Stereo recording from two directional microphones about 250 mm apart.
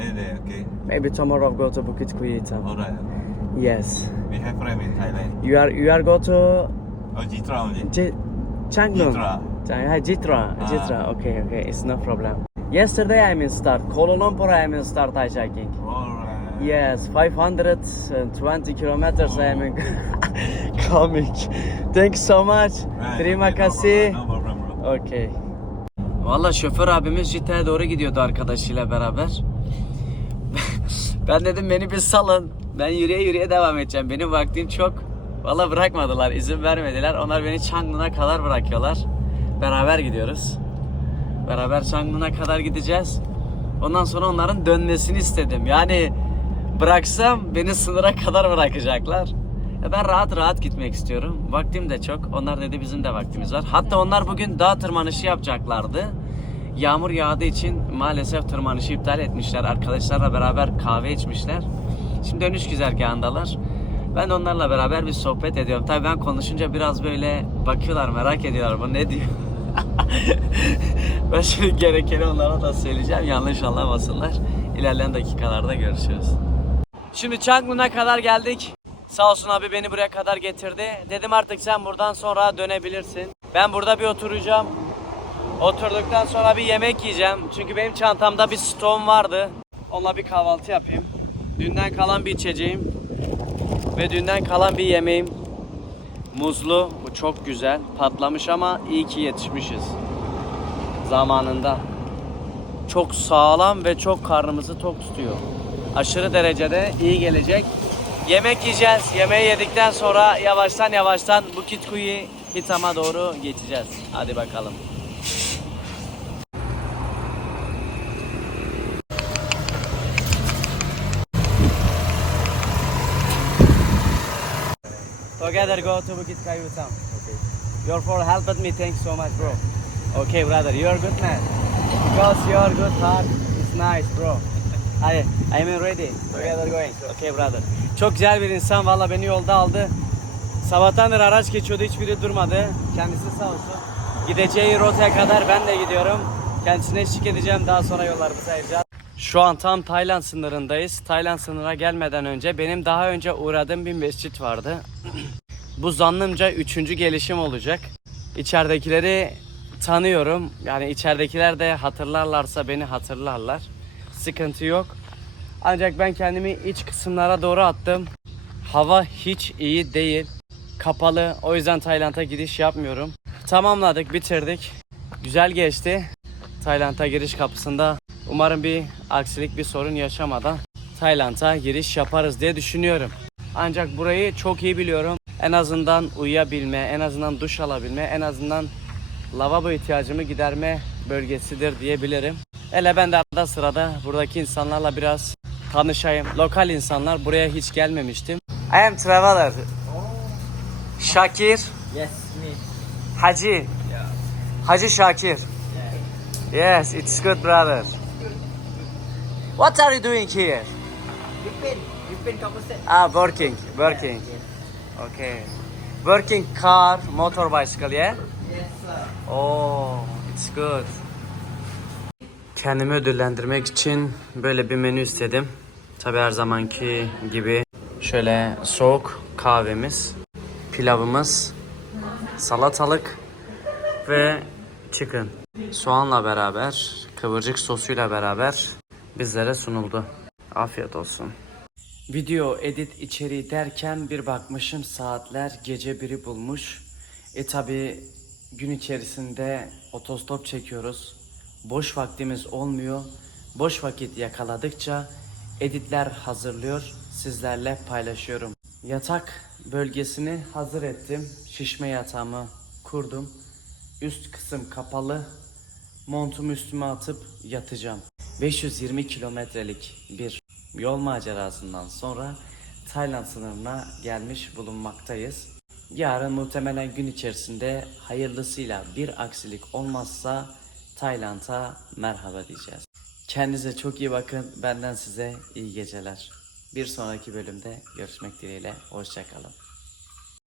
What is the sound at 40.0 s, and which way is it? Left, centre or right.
Speech, left.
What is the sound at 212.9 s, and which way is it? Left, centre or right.
Speech, centre.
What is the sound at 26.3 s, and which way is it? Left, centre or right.
A man's voice, centre.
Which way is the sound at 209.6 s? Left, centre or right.
Centre.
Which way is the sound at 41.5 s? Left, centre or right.
Centre.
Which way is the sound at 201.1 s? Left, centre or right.
Centre.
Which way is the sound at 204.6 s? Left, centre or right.
Centre.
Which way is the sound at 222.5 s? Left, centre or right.
Centre.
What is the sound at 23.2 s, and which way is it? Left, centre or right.
Speech, left.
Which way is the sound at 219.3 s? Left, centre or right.
Centre.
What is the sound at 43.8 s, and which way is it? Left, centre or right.
A man's voice, centre.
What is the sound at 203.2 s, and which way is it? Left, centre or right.
Speech, centre.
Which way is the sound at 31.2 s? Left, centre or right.
Centre.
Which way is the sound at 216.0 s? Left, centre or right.
Centre.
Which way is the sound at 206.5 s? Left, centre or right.
Centre.